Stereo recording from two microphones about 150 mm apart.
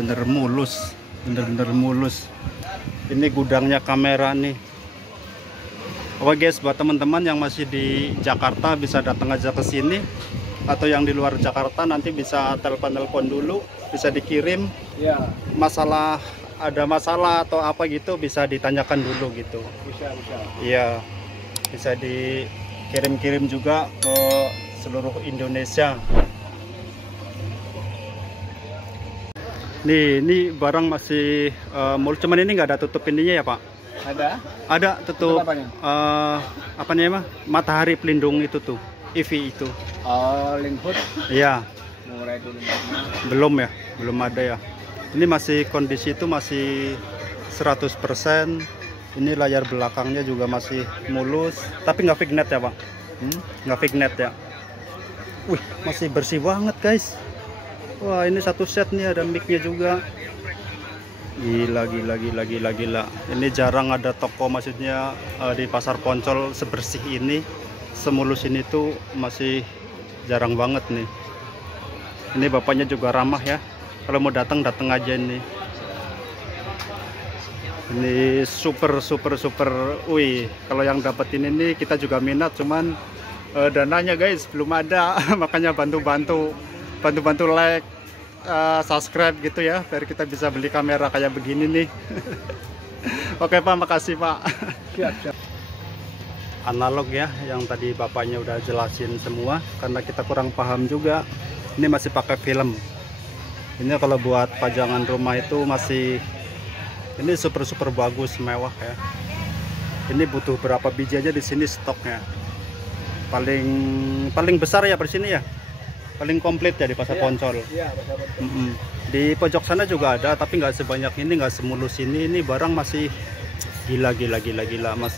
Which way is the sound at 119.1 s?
15° right (ahead or behind).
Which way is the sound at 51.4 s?
15° right (ahead or behind).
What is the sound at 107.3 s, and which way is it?
A man's voice, centre (ahead or behind).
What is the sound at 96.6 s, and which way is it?
Speech, 5° right (ahead or behind).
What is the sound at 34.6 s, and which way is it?
Speech, 5° right (ahead or behind).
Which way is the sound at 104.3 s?
Centre (ahead or behind).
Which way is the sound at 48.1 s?
20° right (ahead or behind).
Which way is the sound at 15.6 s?
Centre (ahead or behind).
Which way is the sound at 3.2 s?
20° right (ahead or behind).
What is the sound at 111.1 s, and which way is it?
Speech, 15° right (ahead or behind).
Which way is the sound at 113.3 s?
15° right (ahead or behind).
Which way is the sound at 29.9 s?
10° right (ahead or behind).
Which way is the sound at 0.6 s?
Centre (ahead or behind).